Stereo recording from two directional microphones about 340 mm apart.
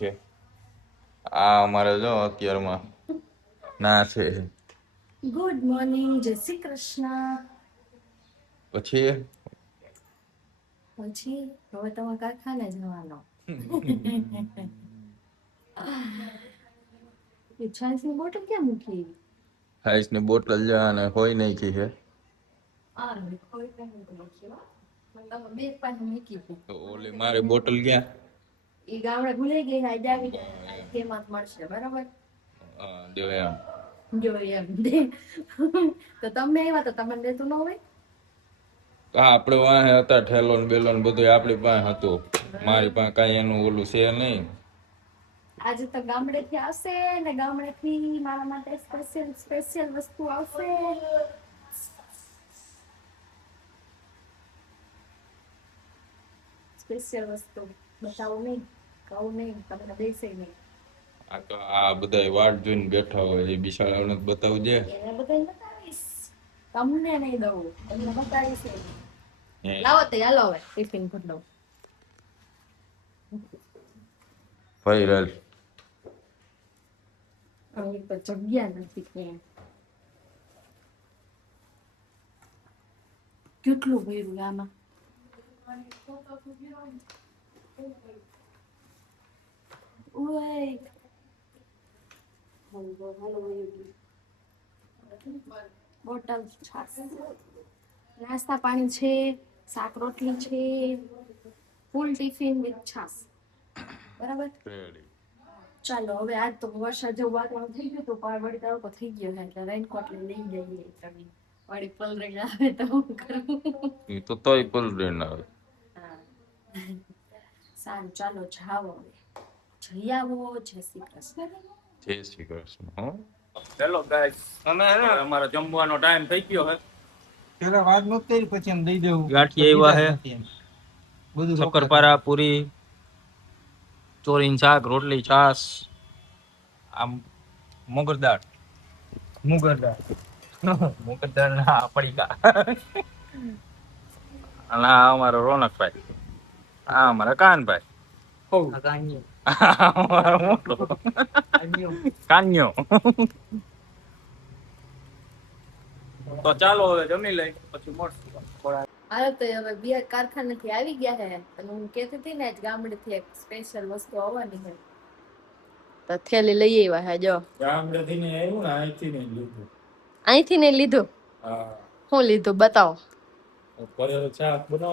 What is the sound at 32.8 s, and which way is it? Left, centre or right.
Speech, centre.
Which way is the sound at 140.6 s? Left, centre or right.
Centre.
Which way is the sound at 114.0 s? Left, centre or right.
Centre.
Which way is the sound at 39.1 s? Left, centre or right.
Centre.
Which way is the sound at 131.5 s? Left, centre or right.
Centre.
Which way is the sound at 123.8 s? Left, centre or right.
Centre.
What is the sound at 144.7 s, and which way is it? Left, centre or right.
Speech, centre.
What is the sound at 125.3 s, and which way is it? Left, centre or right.
Speech, centre.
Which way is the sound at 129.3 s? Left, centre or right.
Centre.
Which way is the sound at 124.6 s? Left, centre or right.
Left.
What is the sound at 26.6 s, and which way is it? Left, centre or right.
Speech, centre.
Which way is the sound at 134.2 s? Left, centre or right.
Centre.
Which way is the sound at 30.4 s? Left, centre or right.
Centre.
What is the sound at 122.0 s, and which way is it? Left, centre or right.
Speech, centre.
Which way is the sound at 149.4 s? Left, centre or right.
Centre.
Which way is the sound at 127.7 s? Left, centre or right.
Right.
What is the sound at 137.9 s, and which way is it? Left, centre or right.
Speech, centre.